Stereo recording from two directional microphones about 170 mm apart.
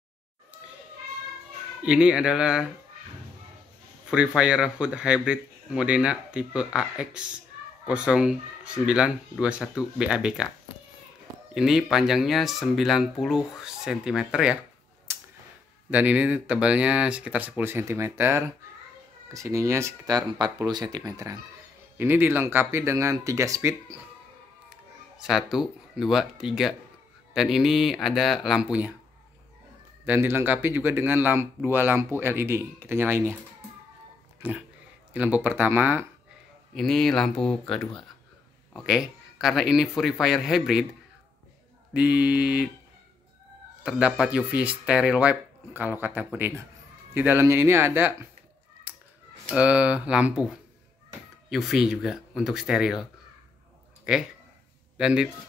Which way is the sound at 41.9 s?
5° right (ahead or behind).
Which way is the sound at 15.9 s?
10° right (ahead or behind).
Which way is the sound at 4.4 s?
5° right (ahead or behind).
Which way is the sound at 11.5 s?
Centre (ahead or behind).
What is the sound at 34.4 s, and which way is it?
Speech, 10° right (ahead or behind).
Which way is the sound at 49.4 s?
5° right (ahead or behind).